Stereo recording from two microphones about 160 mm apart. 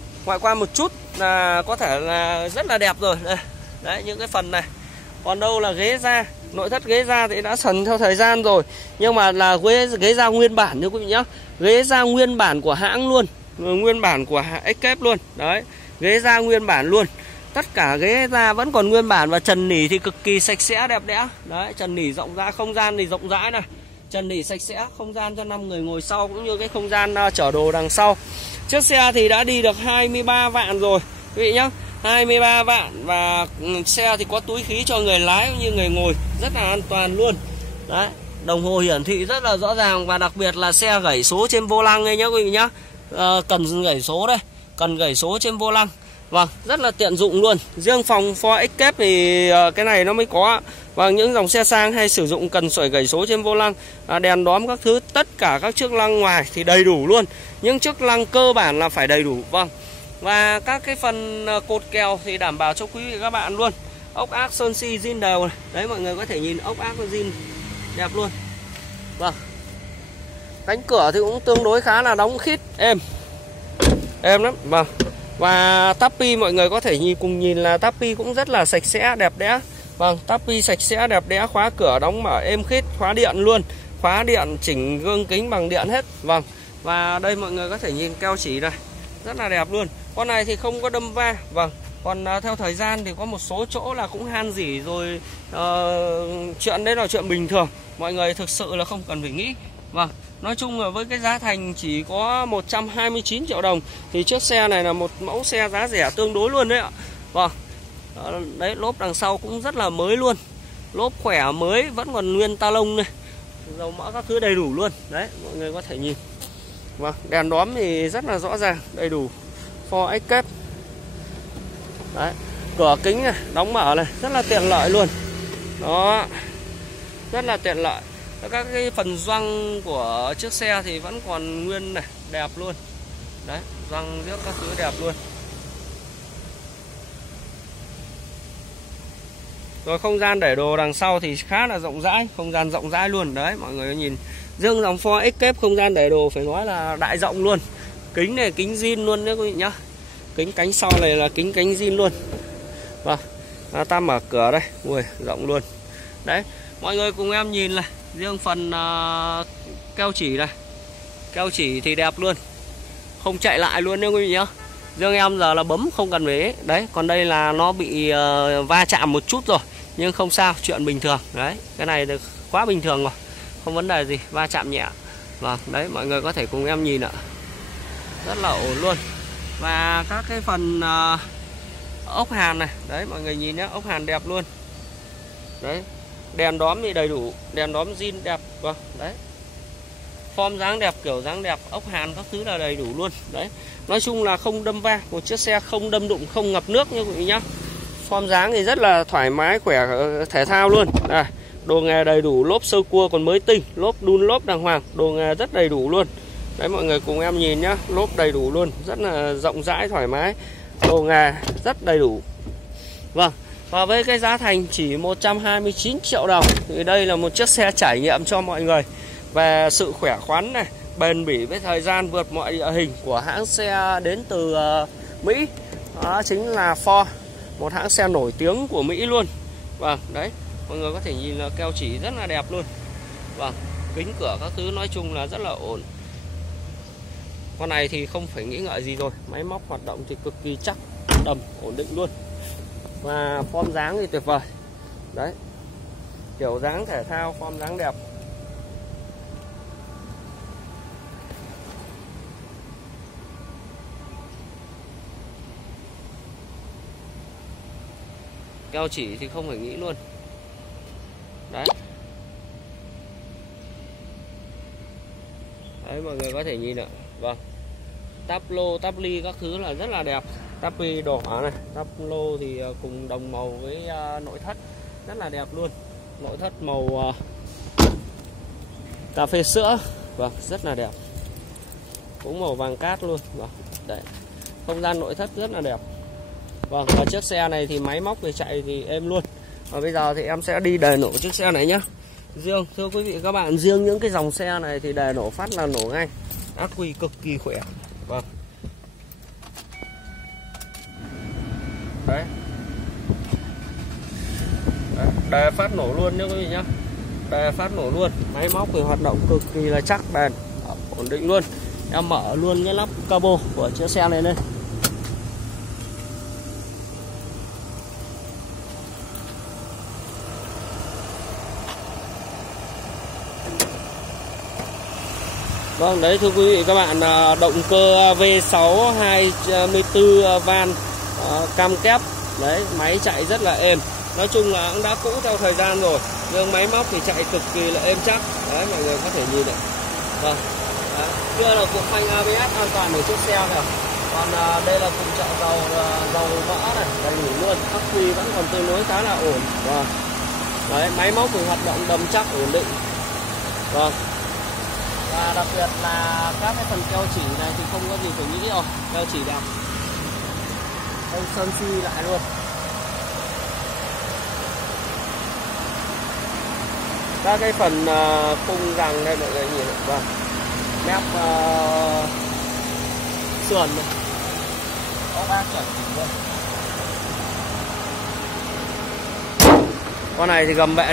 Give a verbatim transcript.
Ngoại quan một chút là có thể là rất là đẹp rồi. Đây. Đấy, những cái phần này. Còn đâu là ghế da, nội thất ghế da thì đã sần theo thời gian rồi, nhưng mà là ghế ghế da nguyên bản nha quý vị nhá. Ghế da nguyên bản của hãng luôn, nguyên bản của Escape luôn. Đấy, ghế da nguyên bản luôn. Tất cả ghế da vẫn còn nguyên bản và trần nỉ thì cực kỳ sạch sẽ đẹp đẽ. Đấy, trần nỉ rộng rãi, không gian thì rộng rãi này. Trần nỉ sạch sẽ, không gian cho năm người ngồi sau cũng như cái không gian uh, chở đồ đằng sau. Chiếc xe thì đã đi được hai mươi ba vạn rồi quý vị nhá. hai mươi ba vạn và xe thì có túi khí cho người lái cũng như người ngồi, rất là an toàn luôn. Đấy, đồng hồ hiển thị rất là rõ ràng và đặc biệt là xe gảy số trên vô lăng đây nhá quý vị nhá. À, cần gảy số đây, cần gảy số trên vô lăng. Vâng, rất là tiện dụng luôn. Riêng phòng Ford Escape thì uh, cái này nó mới có. Và những dòng xe sang hay sử dụng cần sỏi gảy số trên vô lăng, à, đèn đóm các thứ, tất cả các chức năng ngoài thì đầy đủ luôn. Những chức năng cơ bản là phải đầy đủ. Vâng. Và các cái phần cột kèo thì đảm bảo cho quý vị các bạn luôn. Ốc ác sơn xi zin đều này. Đấy, mọi người có thể nhìn ốc ác zin đẹp luôn. Vâng. Cánh cửa thì cũng tương đối khá là đóng khít, êm. Êm lắm. Vâng. Và tappy mọi người có thể nhìn cùng nhìn là tappy cũng rất là sạch sẽ đẹp đẽ. Vâng, tappy sạch sẽ đẹp đẽ, khóa cửa đóng mở êm khít, khóa điện luôn. Khóa điện chỉnh gương kính bằng điện hết. Vâng. Và đây mọi người có thể nhìn keo chỉ này, rất là đẹp luôn. Con này thì không có đâm va. Vâng. Còn uh, theo thời gian thì có một số chỗ là cũng han rỉ rồi, uh, chuyện đấy là chuyện bình thường. Mọi người thực sự là không cần phải nghĩ. Vâng. Nói chung là với cái giá thành chỉ có một trăm hai mươi chín triệu đồng thì chiếc xe này là một mẫu xe giá rẻ tương đối luôn đấy ạ. Vâng. Uh, đấy, lốp đằng sau cũng rất là mới luôn. Lốp khỏe mới, vẫn còn nguyên ta lông này. Dầu mỡ các thứ đầy đủ luôn. Đấy, mọi người có thể nhìn. Vâng, đèn đóm thì rất là rõ ràng, đầy đủ. Ford Escape. Đấy, cửa kính này, đóng mở này, rất là tiện lợi luôn. Đó, rất là tiện lợi. Các cái phần gioăng của chiếc xe thì vẫn còn nguyên này, đẹp luôn. Đấy, gioăng riếc các thứ đẹp luôn. Rồi không gian để đồ đằng sau thì khá là rộng rãi, không gian rộng rãi luôn. Đấy, mọi người nhìn. Riêng dòng Ford Escape không gian để đồ phải nói là đại rộng luôn. Kính này kính zin luôn đấy quý vị nhá. Kính cánh sau này là kính cánh zin luôn. Vâng, à, ta mở cửa đây, ui rộng luôn. Đấy, mọi người cùng em nhìn này. Riêng phần uh, keo chỉ này, keo chỉ thì đẹp luôn, không chạy lại luôn đấy quý vị nhá. Riêng em giờ là bấm không cần phải. Đấy, còn đây là nó bị uh, va chạm một chút rồi, nhưng không sao, chuyện bình thường. Đấy, cái này được quá bình thường rồi, không vấn đề gì, va chạm nhẹ. Vâng, đấy mọi người có thể cùng em nhìn ạ, rất là ổn luôn. Và các cái phần uh, ốc hàn này, đấy mọi người nhìn nhé, ốc hàn đẹp luôn. Đấy, đèn đóm thì đầy đủ, đèn đóm zin đẹp. Vâng, đấy, form dáng đẹp, kiểu dáng đẹp, ốc hàn các thứ là đầy đủ luôn. Đấy, nói chung là không đâm va, một chiếc xe không đâm đụng, không ngập nước nha quý vị nhá. Form dáng thì rất là thoải mái, khỏe thể thao luôn. Đây, đồ nghề đầy đủ, lốp sơ cua còn mới tinh, lốp đun lốp đàng hoàng, đồ nghề rất đầy đủ luôn. Đấy mọi người cùng em nhìn nhá, lốp đầy đủ luôn, rất là rộng rãi thoải mái, đồ nghề rất đầy đủ. Vâng, và với cái giá thành chỉ một trăm hai mươi chín triệu đồng thì đây là một chiếc xe trải nghiệm cho mọi người về sự khỏe khoắn này, bền bỉ với thời gian, vượt mọi địa hình của hãng xe đến từ uh, Mỹ. Đó chính là Ford, một hãng xe nổi tiếng của Mỹ luôn. Vâng, đấy, mọi người có thể nhìn là keo chỉ rất là đẹp luôn. Vâng, kính cửa các thứ nói chung là rất là ổn. Con này thì không phải nghĩ ngợi gì rồi, máy móc hoạt động thì cực kỳ chắc, đầm, ổn định luôn. Và form dáng thì tuyệt vời. Đấy, kiểu dáng thể thao, form dáng đẹp. Keo chỉ thì không phải nghĩ luôn. Đấy. Đấy mọi người có thể nhìn ạ. Vâng. Táp lô, táp ly các thứ là rất là đẹp. Táp ly đỏ này, táp lô thì cùng đồng màu với uh, nội thất, rất là đẹp luôn. Nội thất màu uh, cà phê sữa. Vâng, rất là đẹp. Cũng màu vàng cát luôn. Vâng. Đấy. Không gian nội thất rất là đẹp. Vâng, và chiếc xe này thì máy móc thì chạy thì êm luôn. Và bây giờ thì em sẽ đi đề nổ chiếc xe này nhá. Riêng, thưa quý vị các bạn, riêng những cái dòng xe này thì đề nổ phát là nổ ngay. Ác quy cực kỳ khỏe. Vâng. Đấy. Đấy, đề phát nổ luôn nhá quý vị nhá. Đề phát nổ luôn, máy móc thì hoạt động cực kỳ là chắc bền, ổn định luôn. Em mở luôn cái lắp cabo của chiếc xe này lên. Vâng, đấy thưa quý vị các bạn, động cơ V sáu hai mươi tư van uh, cam kép. Đấy, máy chạy rất là êm. Nói chung là cũng đã cũ theo thời gian rồi, nhưng máy móc thì chạy cực kỳ là êm chắc. Đấy, mọi người có thể nhìn được. Vâng, kia là cụm phanh a bê ét an toàn ở chiếc xe này. Còn uh, đây là cụm trợ dầu, uh, dầu mỡ này, đầy đủ luôn. Ắc quy vẫn còn tương đối khá là ổn. Vâng. Đấy, máy móc thì hoạt động đầm chắc, ổn định. Vâng. Và đặc biệt là các cái phần keo chỉ này thì không có gì phải nghĩ đâu, keo chỉ đẹp, không sơn si lại luôn. Các cái phần uh, khung răng đây mọi người nhìn này, vâng, mép uh, sườn này, có ba chuẩn luôn. Con này thì gầm bệ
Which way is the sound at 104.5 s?
35° right (ahead or behind).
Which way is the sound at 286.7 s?
35° left (ahead or behind).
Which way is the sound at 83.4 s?
25° right (ahead or behind).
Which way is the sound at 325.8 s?
35° left (ahead or behind).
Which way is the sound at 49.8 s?
5° right (ahead or behind).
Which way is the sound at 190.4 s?
10° right (ahead or behind).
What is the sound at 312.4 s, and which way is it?
Speech, 50° left (ahead or behind).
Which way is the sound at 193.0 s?
25° right (ahead or behind).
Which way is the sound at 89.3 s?
Centre (ahead or behind).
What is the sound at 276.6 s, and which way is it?
Speech, 60° left (ahead or behind).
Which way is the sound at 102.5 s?
20° right (ahead or behind).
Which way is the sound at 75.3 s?
25° right (ahead or behind).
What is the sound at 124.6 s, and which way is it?
Speech, 15° right (ahead or behind).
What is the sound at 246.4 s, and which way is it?
Speech, 25° left (ahead or behind).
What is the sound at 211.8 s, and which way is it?
Speech, 10° left (ahead or behind).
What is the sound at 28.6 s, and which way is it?
Speech, 35° right (ahead or behind).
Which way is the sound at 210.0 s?
20° right (ahead or behind).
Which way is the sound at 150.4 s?
40° right (ahead or behind).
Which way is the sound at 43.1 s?
35° right (ahead or behind).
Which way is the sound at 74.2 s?
15° right (ahead or behind).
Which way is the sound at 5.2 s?
15° right (ahead or behind).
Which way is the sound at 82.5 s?
5° right (ahead or behind).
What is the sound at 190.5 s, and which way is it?
Speech, 5° right (ahead or behind).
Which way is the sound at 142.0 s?
45° right (ahead or behind).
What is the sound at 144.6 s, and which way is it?
Speech, 25° right (ahead or behind).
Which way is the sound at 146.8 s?
15° right (ahead or behind).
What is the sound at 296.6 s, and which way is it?
Speech, 55° left (ahead or behind).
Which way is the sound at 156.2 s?
5° right (ahead or behind).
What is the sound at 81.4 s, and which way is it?
A man's voice, 20° right (ahead or behind).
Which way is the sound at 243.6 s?
10° left (ahead or behind).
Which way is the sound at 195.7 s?
Centre (ahead or behind).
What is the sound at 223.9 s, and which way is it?
Speech, 5° right (ahead or behind).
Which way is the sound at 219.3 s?
15° right (ahead or behind).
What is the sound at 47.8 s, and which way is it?
Speech, 25° right (ahead or behind).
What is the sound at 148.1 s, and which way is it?
A man's voice, 5° left (ahead or behind).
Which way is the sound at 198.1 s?
25° right (ahead or behind).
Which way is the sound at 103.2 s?
40° right (ahead or behind).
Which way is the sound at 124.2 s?
5° left (ahead or behind).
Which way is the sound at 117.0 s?
10° right (ahead or behind).